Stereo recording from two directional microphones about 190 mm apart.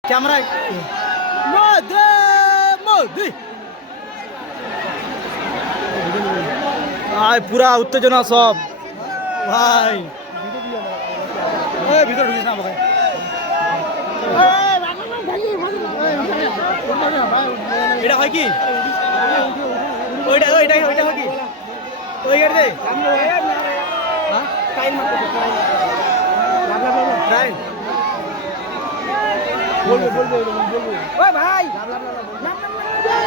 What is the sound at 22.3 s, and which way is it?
Speech, 25° left (ahead or behind).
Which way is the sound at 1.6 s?
35° left (ahead or behind).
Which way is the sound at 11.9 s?
35° left (ahead or behind).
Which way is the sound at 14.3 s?
25° left (ahead or behind).